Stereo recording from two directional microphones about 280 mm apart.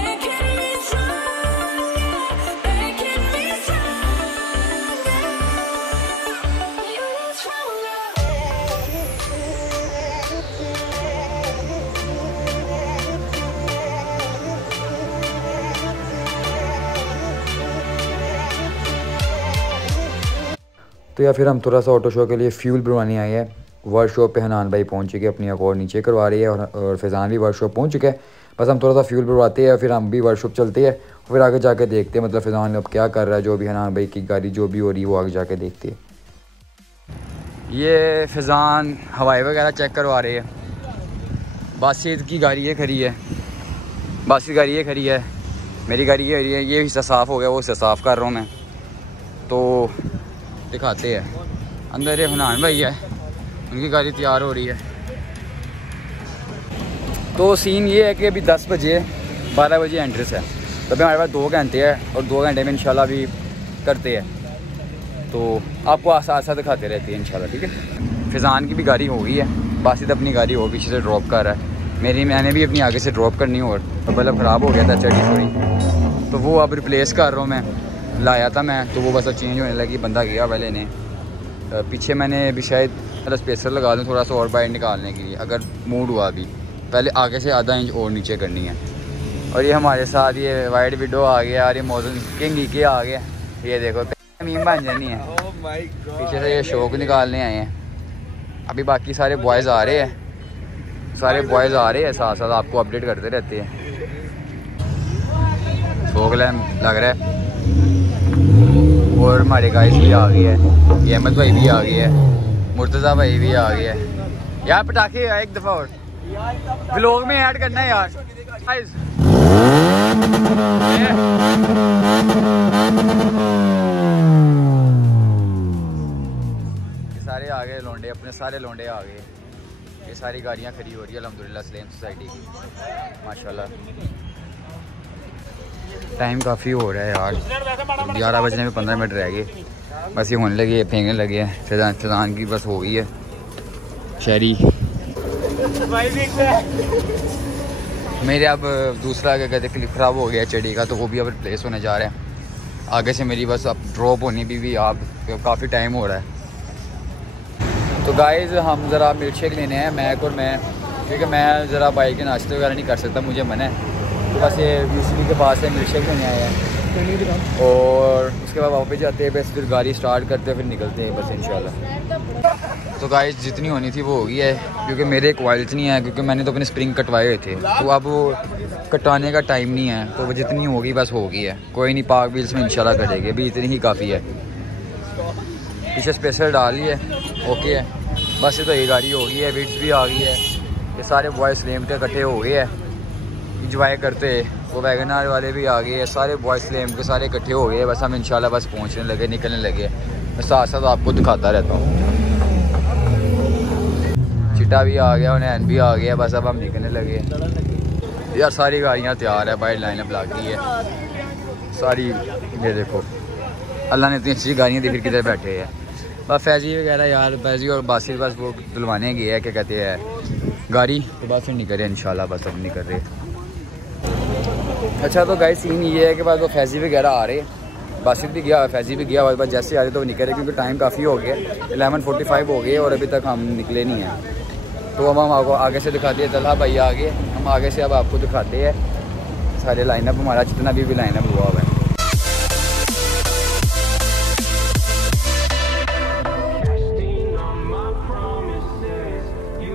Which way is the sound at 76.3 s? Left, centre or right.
Centre.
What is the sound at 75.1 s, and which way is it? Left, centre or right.
Speech, right.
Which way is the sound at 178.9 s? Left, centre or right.
Centre.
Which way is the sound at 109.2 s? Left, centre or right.
Centre.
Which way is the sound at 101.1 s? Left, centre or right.
Centre.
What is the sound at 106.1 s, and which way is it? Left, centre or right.
Speech, centre.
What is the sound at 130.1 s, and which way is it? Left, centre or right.
Speech, centre.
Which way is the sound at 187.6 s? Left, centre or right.
Centre.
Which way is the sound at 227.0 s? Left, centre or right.
Centre.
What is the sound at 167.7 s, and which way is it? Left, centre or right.
Speech, centre.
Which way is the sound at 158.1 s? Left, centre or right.
Centre.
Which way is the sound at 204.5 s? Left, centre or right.
Centre.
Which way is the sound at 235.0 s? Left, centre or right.
Centre.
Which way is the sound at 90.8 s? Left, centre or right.
Centre.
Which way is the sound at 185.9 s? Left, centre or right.
Centre.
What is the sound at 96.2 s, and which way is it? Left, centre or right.
Speech, centre.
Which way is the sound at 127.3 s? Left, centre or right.
Centre.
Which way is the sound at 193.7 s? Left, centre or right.
Centre.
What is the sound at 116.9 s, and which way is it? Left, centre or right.
Speech, centre.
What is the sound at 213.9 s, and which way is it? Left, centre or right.
Speech, centre.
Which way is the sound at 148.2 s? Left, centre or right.
Centre.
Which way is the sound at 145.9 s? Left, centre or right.
Centre.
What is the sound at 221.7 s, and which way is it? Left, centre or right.
Speech, centre.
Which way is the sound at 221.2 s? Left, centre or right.
Right.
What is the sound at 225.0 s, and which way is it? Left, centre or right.
Speech, centre.